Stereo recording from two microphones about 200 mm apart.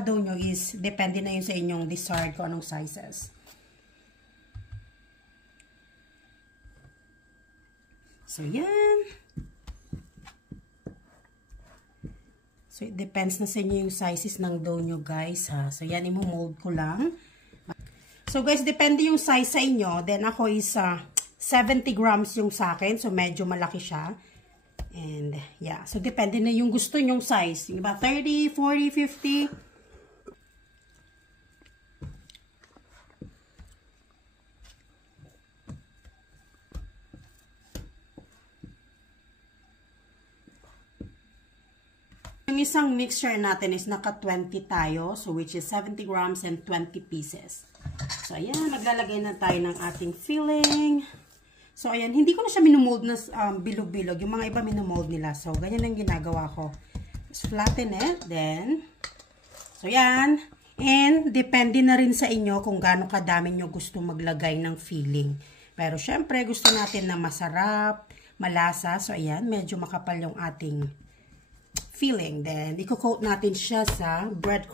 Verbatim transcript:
Dough nyo is, depende na yun sa inyong desired kung anong sizes. So, yan. So, it depends na sa inyo yung sizes ng dough nyo, guys, ha. So, yan, imo-mold ko lang. So, guys, depende yung size sa inyo. Then, ako is uh, seventy grams yung sa akin. So, medyo malaki siya. And, yeah. So, depende na yung gusto nyong size. Yung iba, thirty, forty, fifty. Yung isang mixture natin is naka twenty tayo. So, which is seventy grams and twenty pieces. So, ayan. Maglalagay na tayo ng ating filling. So, ayan. Hindi ko na siya minumold na um, bilog-bilog. Yung mga iba minumold nila. So, ganyan ang ginagawa ko. Just flatten it. Then, so, ayan. And, depende na rin sa inyo kung gaano kadami nyo gusto maglagay ng filling. Pero, syempre, gusto natin na masarap, malasa. So, ayan. Medyo makapal yung ating filling. Then, i-coat natin siya sa bread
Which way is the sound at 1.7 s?
40° left (ahead or behind).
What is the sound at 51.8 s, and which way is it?
A woman's voice, 35° left (ahead or behind).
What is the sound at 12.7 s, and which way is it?
A woman's voice, 45° left (ahead or behind).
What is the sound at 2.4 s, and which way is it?
Speech, 20° left (ahead or behind).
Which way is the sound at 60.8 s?
50° left (ahead or behind).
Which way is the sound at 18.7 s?
40° left (ahead or behind).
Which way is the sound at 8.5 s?
45° left (ahead or behind).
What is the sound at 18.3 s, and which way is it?
A woman's voice, 40° left (ahead or behind).